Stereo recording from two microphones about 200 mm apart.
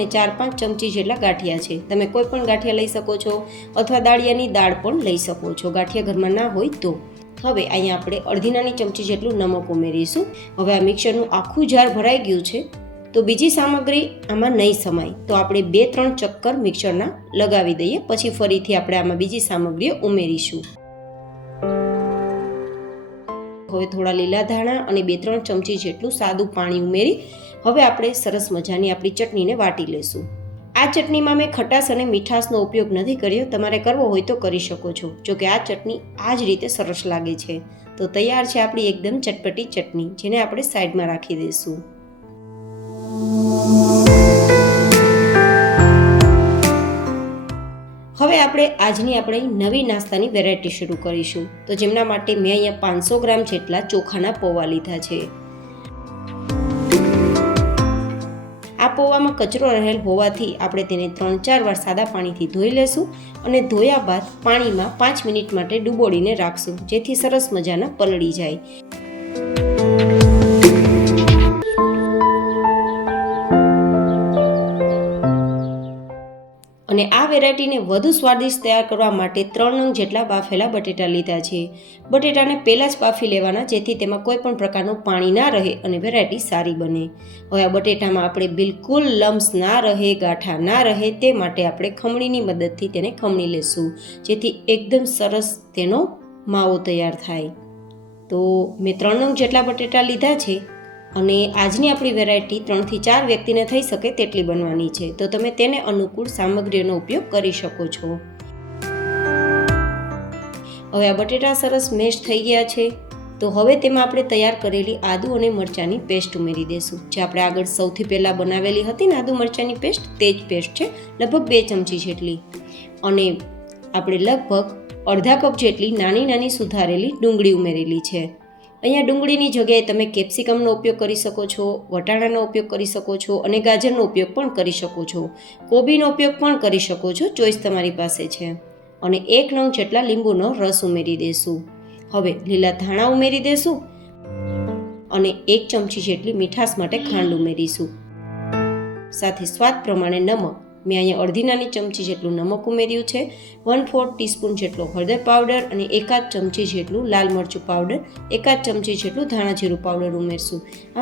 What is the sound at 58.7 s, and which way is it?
Music, 45° left (ahead or behind).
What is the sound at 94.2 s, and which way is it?
A woman's voice, 45° left (ahead or behind).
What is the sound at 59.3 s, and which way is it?
A woman's voice, 45° left (ahead or behind).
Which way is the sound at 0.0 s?
40° left (ahead or behind).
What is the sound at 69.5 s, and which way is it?
Music, centre (ahead or behind).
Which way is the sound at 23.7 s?
40° left (ahead or behind).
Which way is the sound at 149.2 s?
45° left (ahead or behind).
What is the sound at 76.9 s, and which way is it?
A woman's voice, 40° left (ahead or behind).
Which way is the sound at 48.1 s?
45° left (ahead or behind).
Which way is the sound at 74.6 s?
Centre (ahead or behind).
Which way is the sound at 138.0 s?
45° left (ahead or behind).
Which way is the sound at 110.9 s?
45° left (ahead or behind).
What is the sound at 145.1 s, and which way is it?
A woman's voice, 45° left (ahead or behind).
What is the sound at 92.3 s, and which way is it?
Speech, 40° left (ahead or behind).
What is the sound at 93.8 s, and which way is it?
Speech, 30° left (ahead or behind).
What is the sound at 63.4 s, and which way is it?
Speech, 40° left (ahead or behind).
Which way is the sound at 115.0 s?
40° left (ahead or behind).